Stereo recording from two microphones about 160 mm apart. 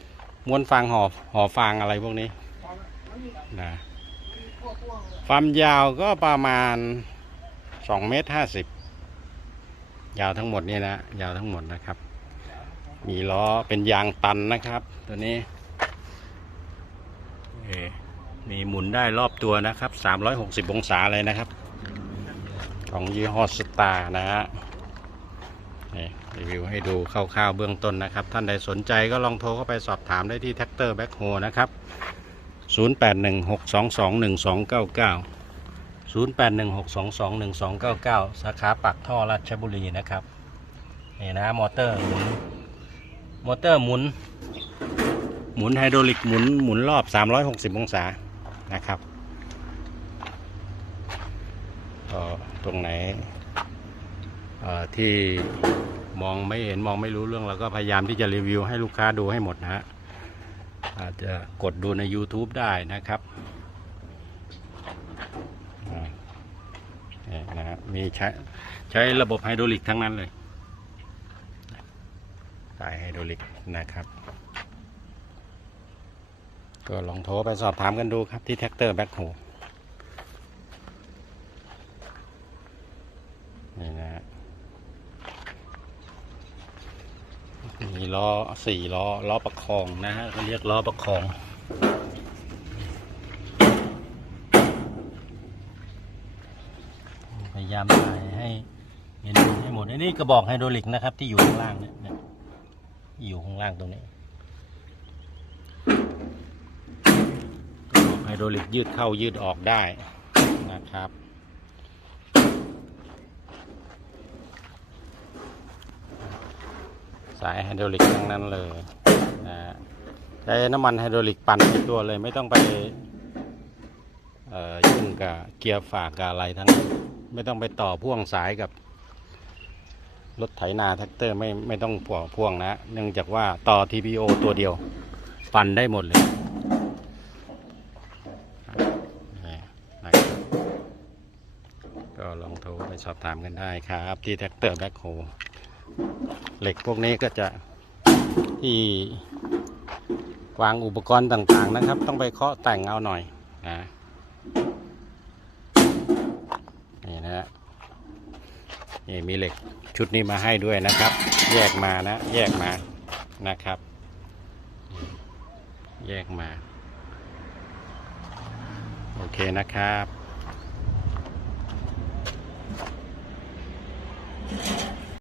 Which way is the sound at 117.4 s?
5° left (ahead or behind).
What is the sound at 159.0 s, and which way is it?
Speech, 15° left (ahead or behind).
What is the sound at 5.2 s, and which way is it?
Speech, 5° left (ahead or behind).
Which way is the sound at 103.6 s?
50° left (ahead or behind).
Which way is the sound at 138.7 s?
35° left (ahead or behind).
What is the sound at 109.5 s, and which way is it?
Speech, 55° left (ahead or behind).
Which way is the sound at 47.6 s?
15° left (ahead or behind).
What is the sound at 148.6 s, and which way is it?
Speech, 30° left (ahead or behind).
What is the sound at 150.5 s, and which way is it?
Speech, 25° left (ahead or behind).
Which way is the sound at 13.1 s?
10° left (ahead or behind).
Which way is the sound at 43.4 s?
5° right (ahead or behind).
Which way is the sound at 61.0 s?
15° left (ahead or behind).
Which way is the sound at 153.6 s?
5° left (ahead or behind).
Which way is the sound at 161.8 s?
20° left (ahead or behind).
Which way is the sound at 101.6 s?
35° left (ahead or behind).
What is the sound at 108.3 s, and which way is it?
Speech, 10° left (ahead or behind).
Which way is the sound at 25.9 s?
5° left (ahead or behind).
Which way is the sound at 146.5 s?
Centre (ahead or behind).